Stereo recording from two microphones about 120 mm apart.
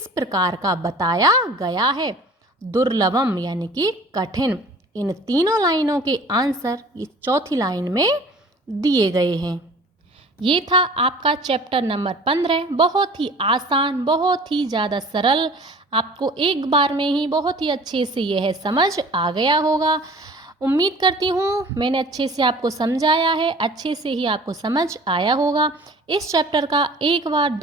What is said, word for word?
इस प्रकार का बताया गया है। दुर्लभम यानी कि कठिन। इन तीनों लाइनों के आंसर इस चौथी लाइन में दिए गए हैं। ये था आपका चैप्टर नंबर पंद्रह। बहुत ही आसान, बहुत ही ज़्यादा सरल, आपको एक बार में ही बहुत ही अच्छे से यह समझ आ गया होगा। उम्मीद करती हूँ मैंने अच्छे से आपको समझाया है, अच्छे से ही आपको समझ आया होगा। इस चैप्टर का एक बार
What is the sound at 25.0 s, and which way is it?
A woman's voice, 40° right (ahead or behind).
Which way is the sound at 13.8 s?
35° right (ahead or behind).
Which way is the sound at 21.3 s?
25° right (ahead or behind).